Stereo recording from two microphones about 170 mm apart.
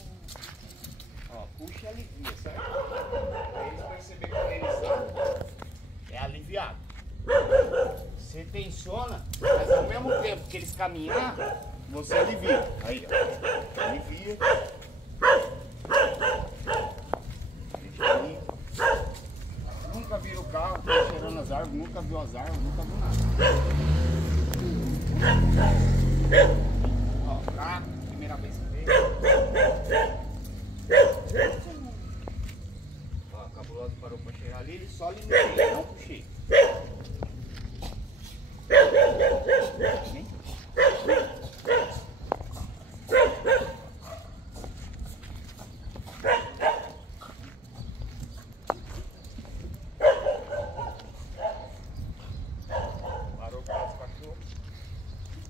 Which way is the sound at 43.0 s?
90° left.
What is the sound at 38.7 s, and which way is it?
Dog, 90° left.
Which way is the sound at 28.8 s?
85° left.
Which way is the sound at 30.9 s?
90° left.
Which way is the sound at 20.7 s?
5° left (ahead or behind).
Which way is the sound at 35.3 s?
90° left.